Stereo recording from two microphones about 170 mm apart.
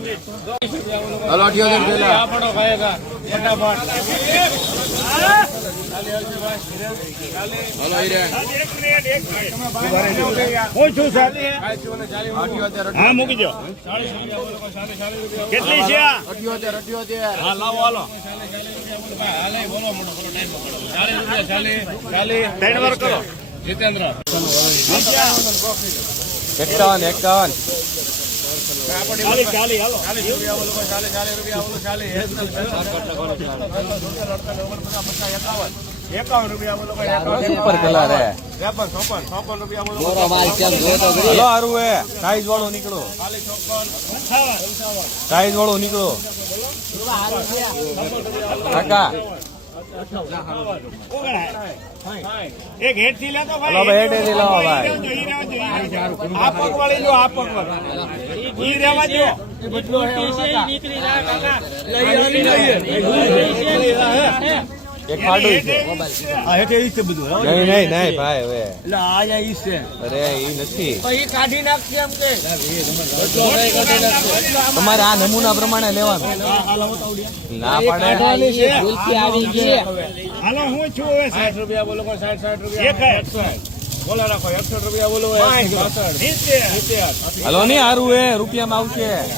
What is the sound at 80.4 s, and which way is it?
Speech, 55° left (ahead or behind).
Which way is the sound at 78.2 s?
25° left (ahead or behind).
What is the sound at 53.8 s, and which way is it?
A man's voice, 15° right (ahead or behind).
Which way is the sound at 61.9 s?
65° left (ahead or behind).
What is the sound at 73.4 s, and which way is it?
Speech, 55° left (ahead or behind).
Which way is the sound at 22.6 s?
15° left (ahead or behind).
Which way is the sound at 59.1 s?
40° right (ahead or behind).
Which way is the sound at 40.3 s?
35° left (ahead or behind).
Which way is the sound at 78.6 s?
35° left (ahead or behind).